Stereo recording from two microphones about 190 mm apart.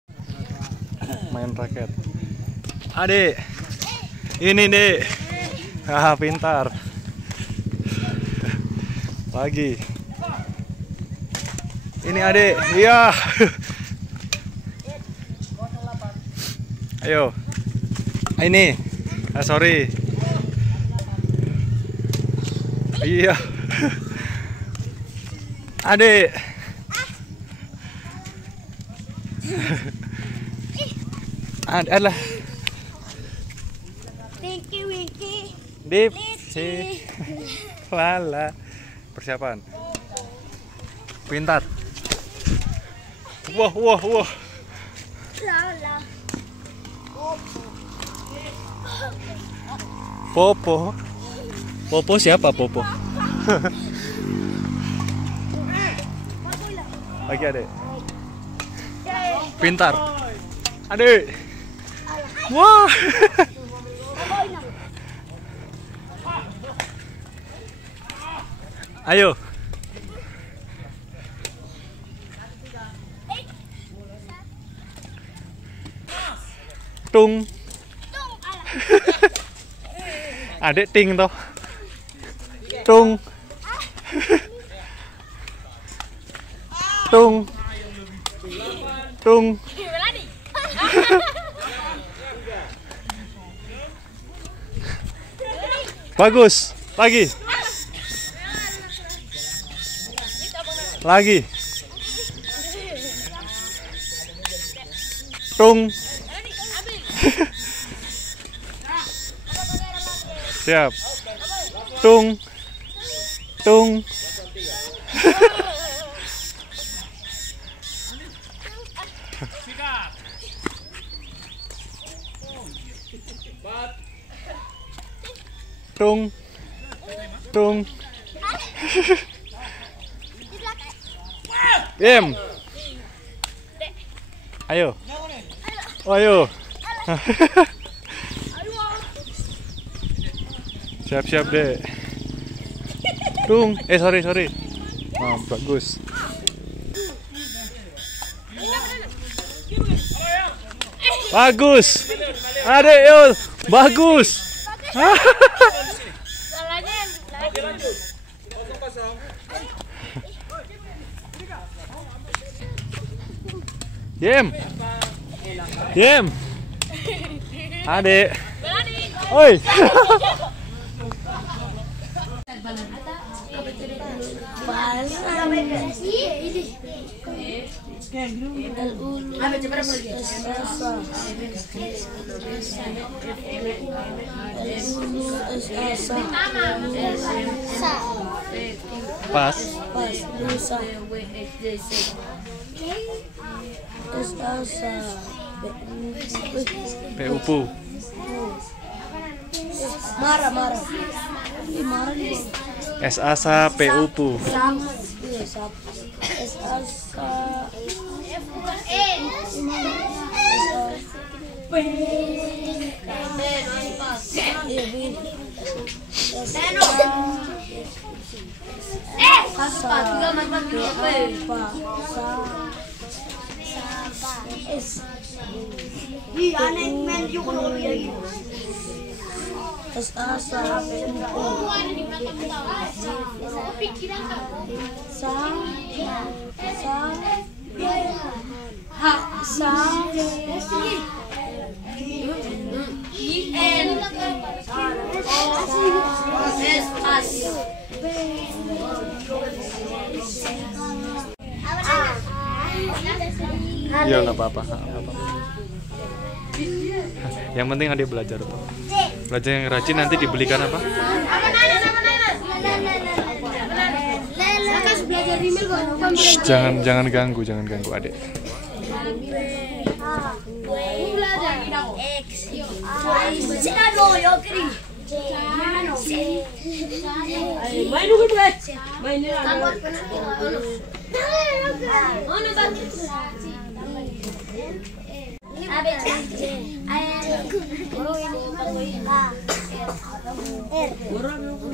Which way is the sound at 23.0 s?
5° left (ahead or behind).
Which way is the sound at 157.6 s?
55° left (ahead or behind).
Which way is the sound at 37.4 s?
5° right (ahead or behind).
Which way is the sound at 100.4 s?
Centre (ahead or behind).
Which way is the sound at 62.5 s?
5° left (ahead or behind).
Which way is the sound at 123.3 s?
60° left (ahead or behind).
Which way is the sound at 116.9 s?
10° left (ahead or behind).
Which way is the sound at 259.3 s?
Centre (ahead or behind).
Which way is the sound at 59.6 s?
5° left (ahead or behind).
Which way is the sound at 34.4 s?
40° left (ahead or behind).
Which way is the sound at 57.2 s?
15° left (ahead or behind).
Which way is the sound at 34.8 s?
25° left (ahead or behind).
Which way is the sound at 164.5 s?
50° left (ahead or behind).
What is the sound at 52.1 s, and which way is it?
Speech, 45° left (ahead or behind).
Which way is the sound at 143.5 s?
5° right (ahead or behind).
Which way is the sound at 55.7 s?
45° right (ahead or behind).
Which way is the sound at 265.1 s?
15° right (ahead or behind).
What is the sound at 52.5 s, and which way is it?
Speech, 30° left (ahead or behind).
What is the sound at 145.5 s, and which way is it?
Speech, 15° right (ahead or behind).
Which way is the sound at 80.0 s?
10° left (ahead or behind).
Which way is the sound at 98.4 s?
60° right (ahead or behind).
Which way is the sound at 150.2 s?
50° left (ahead or behind).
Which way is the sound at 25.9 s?
15° left (ahead or behind).